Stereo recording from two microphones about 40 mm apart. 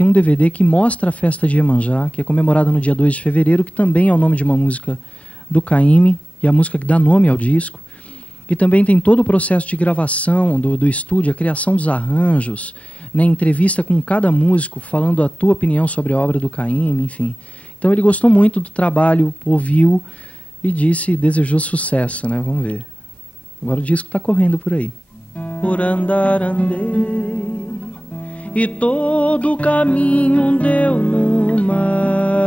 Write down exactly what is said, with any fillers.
um D V D que mostra a festa de Iemanjá, que é comemorada no dia dois de fevereiro, que também é o nome de uma música do Caymmi, e a música que dá nome ao disco. E também tem todo o processo de gravação do, do estúdio, a criação dos arranjos, né, entrevista com cada músico, falando a tua opinião sobre a obra do Caymmi, enfim. Então ele gostou muito do trabalho, ouviu e disse, desejou sucesso, né? Vamos ver. Agora o disco está correndo por aí. Por andar andei, e todo o caminho deu no mar.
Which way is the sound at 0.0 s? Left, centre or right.
Left.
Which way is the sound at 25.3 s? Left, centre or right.
Left.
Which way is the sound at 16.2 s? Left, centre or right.
Left.